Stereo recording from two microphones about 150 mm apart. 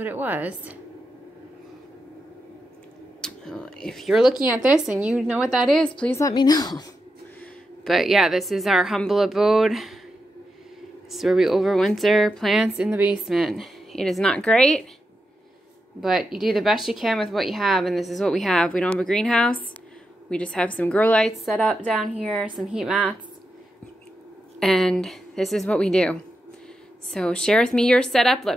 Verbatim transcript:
what it was. If you're looking at this and you know what that is, please let me know. But yeah, this is our humble abode. This is where we overwinter plants in the basement. It is not great, but you do the best you can with what you have, and this is what we have. We don't have a greenhouse. We just have some grow lights set up down here, some heat mats, and this is what we do. So share with me your setup. Let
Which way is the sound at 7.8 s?
Centre (ahead or behind).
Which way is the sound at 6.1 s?
25° left (ahead or behind).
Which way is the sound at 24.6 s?
Centre (ahead or behind).